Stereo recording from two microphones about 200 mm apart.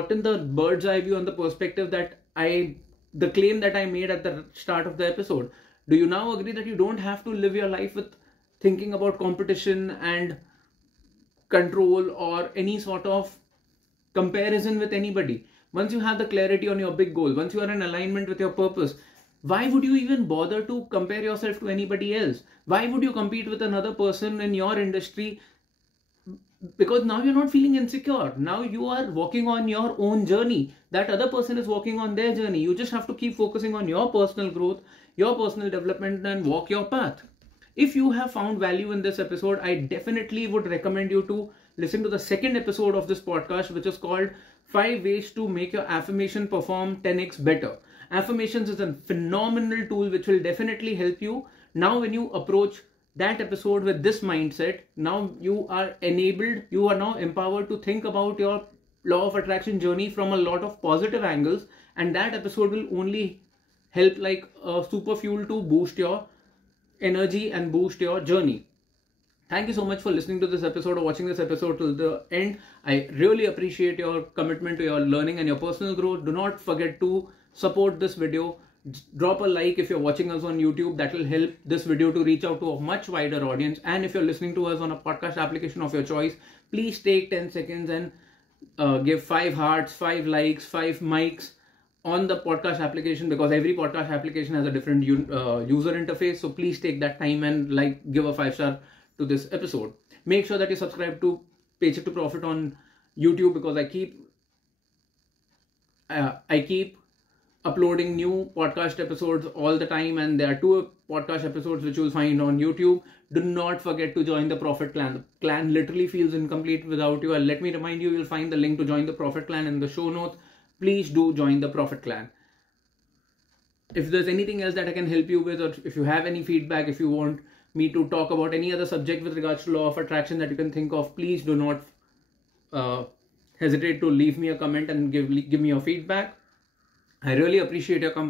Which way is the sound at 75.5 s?
5° right (ahead or behind).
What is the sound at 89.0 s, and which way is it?
Speech, 5° right (ahead or behind).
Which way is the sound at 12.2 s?
5° right (ahead or behind).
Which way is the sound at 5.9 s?
5° right (ahead or behind).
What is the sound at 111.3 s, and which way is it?
Speech, 5° right (ahead or behind).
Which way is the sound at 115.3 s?
10° right (ahead or behind).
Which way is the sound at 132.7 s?
Centre (ahead or behind).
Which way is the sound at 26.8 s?
5° right (ahead or behind).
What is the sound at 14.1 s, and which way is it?
Speech, 5° right (ahead or behind).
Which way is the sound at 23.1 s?
5° right (ahead or behind).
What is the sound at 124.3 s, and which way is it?
Speech, centre (ahead or behind).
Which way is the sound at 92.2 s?
5° right (ahead or behind).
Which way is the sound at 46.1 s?
Centre (ahead or behind).